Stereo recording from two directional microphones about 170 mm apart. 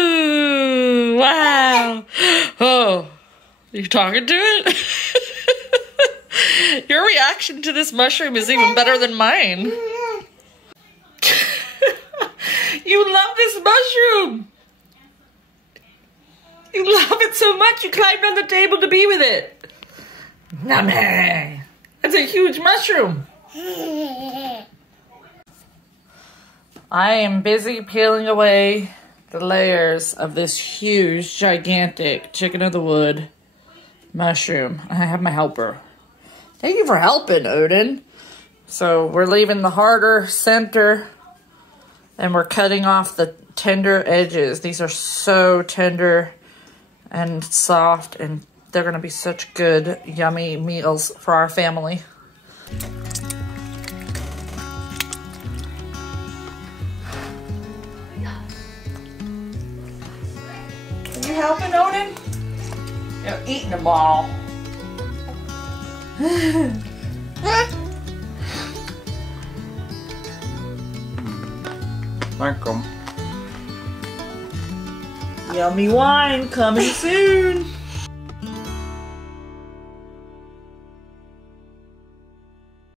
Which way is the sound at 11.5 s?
25° right (ahead or behind).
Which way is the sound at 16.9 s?
20° right (ahead or behind).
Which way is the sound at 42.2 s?
20° left (ahead or behind).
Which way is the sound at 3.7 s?
5° right (ahead or behind).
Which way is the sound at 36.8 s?
25° left (ahead or behind).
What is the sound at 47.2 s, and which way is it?
Speech, 20° left (ahead or behind).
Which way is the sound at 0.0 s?
5° right (ahead or behind).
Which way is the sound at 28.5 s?
10° left (ahead or behind).